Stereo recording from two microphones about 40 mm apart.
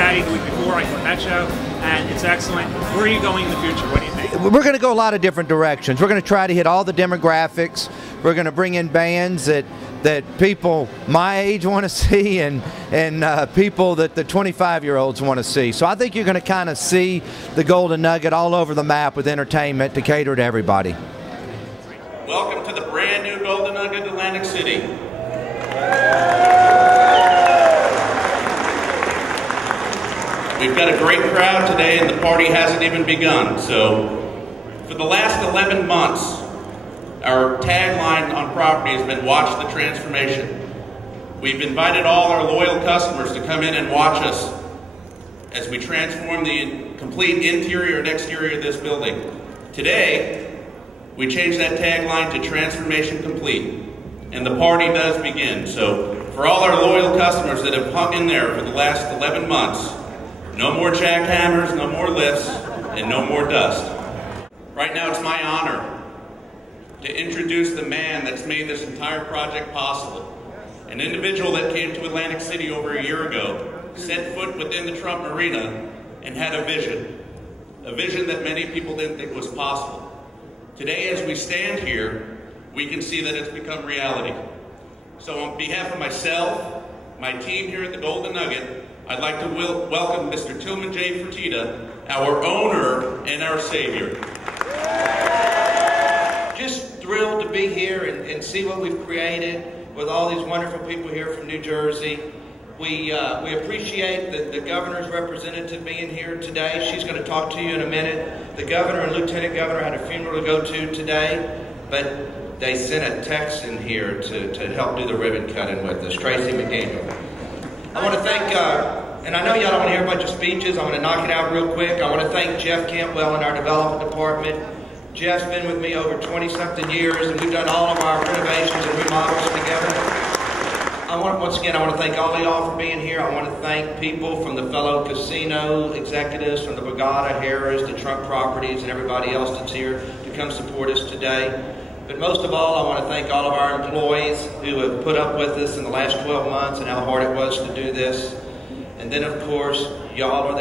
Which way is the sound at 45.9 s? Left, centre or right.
Centre.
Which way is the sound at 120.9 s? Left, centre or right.
Left.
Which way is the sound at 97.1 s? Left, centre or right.
Centre.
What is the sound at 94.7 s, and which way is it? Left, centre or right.
Applause, centre.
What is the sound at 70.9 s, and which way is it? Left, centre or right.
A man's voice, centre.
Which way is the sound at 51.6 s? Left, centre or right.
Centre.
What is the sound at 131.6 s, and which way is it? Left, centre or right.
A man's voice, centre.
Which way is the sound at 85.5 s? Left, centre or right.
Centre.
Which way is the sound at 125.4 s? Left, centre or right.
Centre.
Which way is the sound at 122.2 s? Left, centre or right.
Centre.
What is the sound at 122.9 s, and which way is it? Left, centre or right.
A man's voice, centre.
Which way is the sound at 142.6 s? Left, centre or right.
Centre.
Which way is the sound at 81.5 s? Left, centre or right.
Centre.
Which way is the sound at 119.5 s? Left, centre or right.
Centre.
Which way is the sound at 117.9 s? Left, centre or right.
Centre.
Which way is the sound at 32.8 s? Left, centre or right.
Centre.